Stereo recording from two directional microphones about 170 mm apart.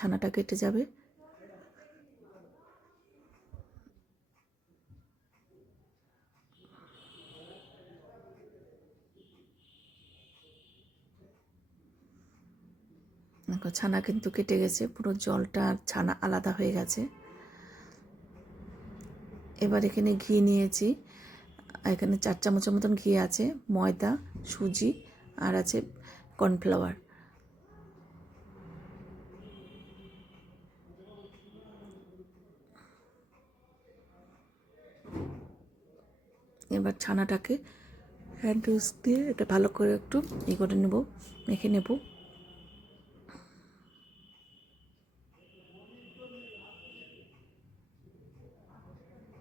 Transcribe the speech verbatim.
ছানাটা কেটে যাবে। দেখো ছানা কিন্তু কেটে গেছে, পুরো জলটা আর ছানা আলাদা হয়ে গেছে। এবার এখানে ঘি নিয়েছি, এখানে চার চামচের মতন ঘি আছে, ময়দা, সুজি আর আছে কর্নফ্লাওয়ার। এবার ছানাটাকে হ্যান্ড উইস্ক দিয়ে এটা ভালো করে একটু ই করে নেব, মেখে নেব।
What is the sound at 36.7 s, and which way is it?
Speech, 15° right (ahead or behind).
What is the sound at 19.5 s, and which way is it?
Speech, 15° right (ahead or behind).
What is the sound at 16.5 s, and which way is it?
Speech, 15° right (ahead or behind).